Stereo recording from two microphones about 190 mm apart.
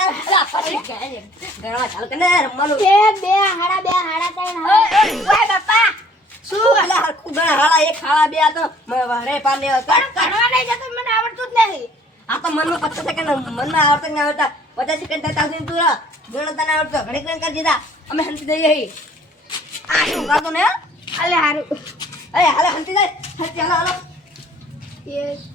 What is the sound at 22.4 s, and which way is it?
Speech, 20° left (ahead or behind).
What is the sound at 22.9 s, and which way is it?
A woman's voice, 35° left (ahead or behind).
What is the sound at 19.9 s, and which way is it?
A woman's voice, centre (ahead or behind).